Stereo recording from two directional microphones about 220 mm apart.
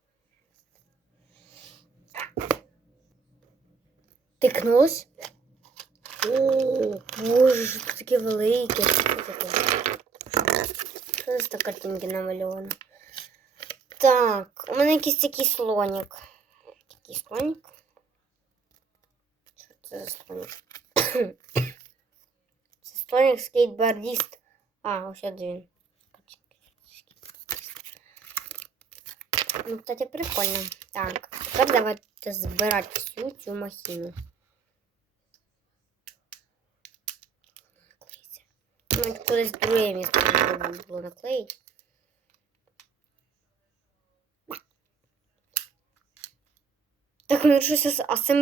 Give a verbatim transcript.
Тикнулось? О, боже, що тут таке велике. Що це так картинки намальовано? Так, у мене якийсь такий слонік. Такий слонік. Що це за слонік? Це слонік скейтбордист. А, ось один. Ну, кстати, прикольно. Так, тепер давайте збирати всю цю махину. Ну, кудись друге місце треба було наклеїти. Так, ну щось асимметрично.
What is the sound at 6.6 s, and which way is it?
Speech, 5° left (ahead or behind).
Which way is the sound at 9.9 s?
25° right (ahead or behind).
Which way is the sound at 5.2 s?
5° left (ahead or behind).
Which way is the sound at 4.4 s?
10° left (ahead or behind).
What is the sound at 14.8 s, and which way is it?
Speech, 30° right (ahead or behind).